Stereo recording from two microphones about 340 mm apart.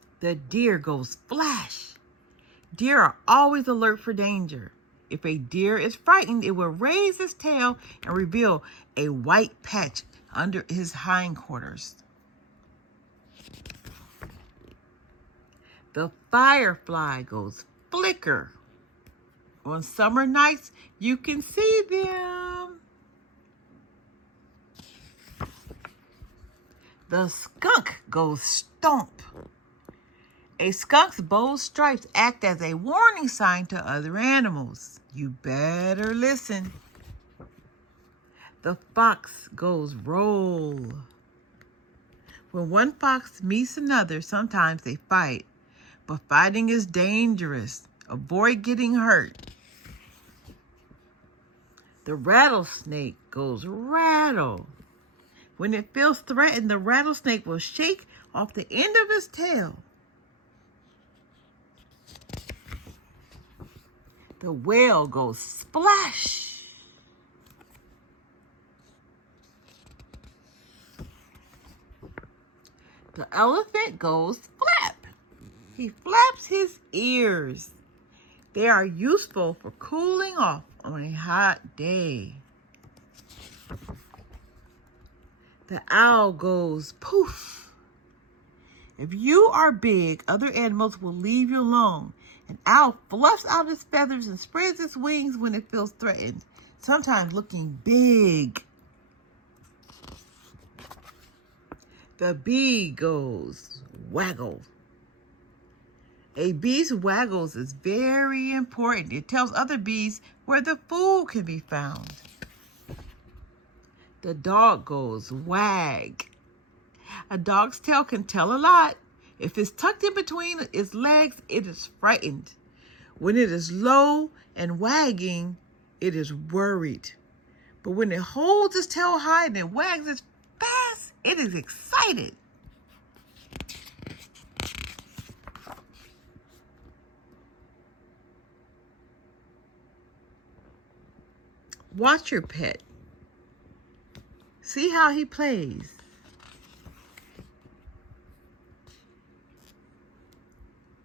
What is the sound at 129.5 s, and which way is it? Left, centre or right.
A woman's voice, centre.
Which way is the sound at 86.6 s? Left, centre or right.
Centre.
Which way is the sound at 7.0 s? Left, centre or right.
Centre.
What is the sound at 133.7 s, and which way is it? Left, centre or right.
Beatboxing, centre.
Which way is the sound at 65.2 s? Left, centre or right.
Centre.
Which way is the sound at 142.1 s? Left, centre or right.
Centre.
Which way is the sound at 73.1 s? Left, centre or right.
Centre.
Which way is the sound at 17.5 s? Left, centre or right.
Centre.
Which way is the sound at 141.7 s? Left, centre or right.
Centre.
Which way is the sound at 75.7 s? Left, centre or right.
Centre.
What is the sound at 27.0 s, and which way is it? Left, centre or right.
Speech, centre.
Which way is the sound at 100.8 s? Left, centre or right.
Centre.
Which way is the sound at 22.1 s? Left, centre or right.
Centre.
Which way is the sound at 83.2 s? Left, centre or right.
Centre.